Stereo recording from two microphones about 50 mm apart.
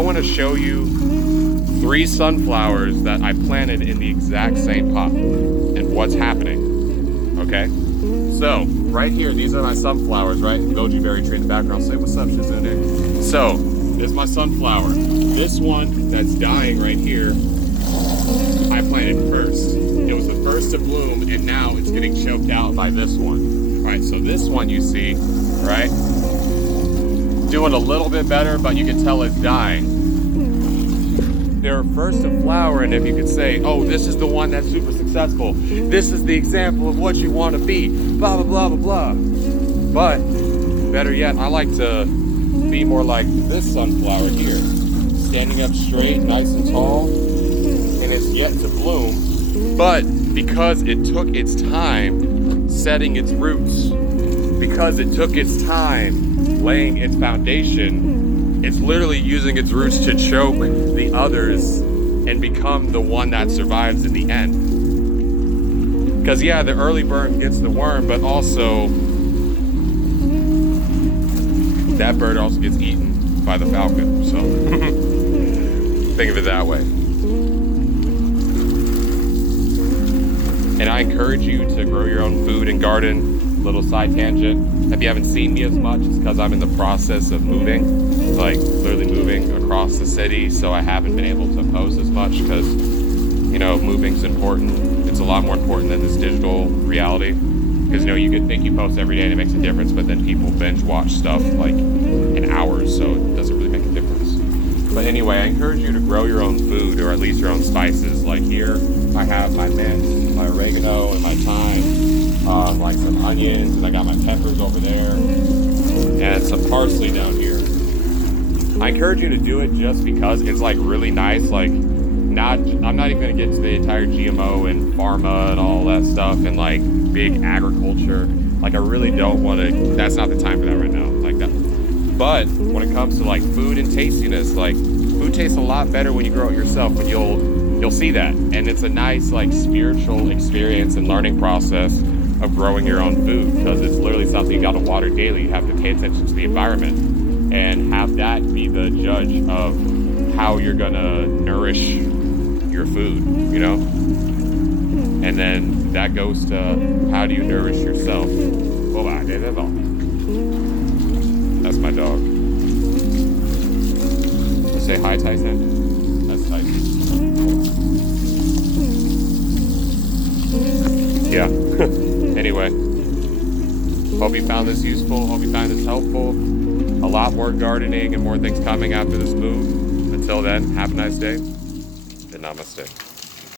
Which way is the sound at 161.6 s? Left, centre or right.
Right.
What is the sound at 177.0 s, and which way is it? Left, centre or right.
Speech, right.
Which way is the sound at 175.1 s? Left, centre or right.
Right.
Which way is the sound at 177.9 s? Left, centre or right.
Right.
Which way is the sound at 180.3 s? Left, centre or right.
Right.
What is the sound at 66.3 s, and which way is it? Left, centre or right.
Speech, right.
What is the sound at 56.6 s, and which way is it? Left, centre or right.
Speech, right.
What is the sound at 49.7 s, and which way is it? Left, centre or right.
Speech, centre.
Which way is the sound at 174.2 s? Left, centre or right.
Right.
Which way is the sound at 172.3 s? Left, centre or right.
Right.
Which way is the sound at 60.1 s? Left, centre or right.
Right.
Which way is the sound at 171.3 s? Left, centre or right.
Right.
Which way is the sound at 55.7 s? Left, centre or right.
Right.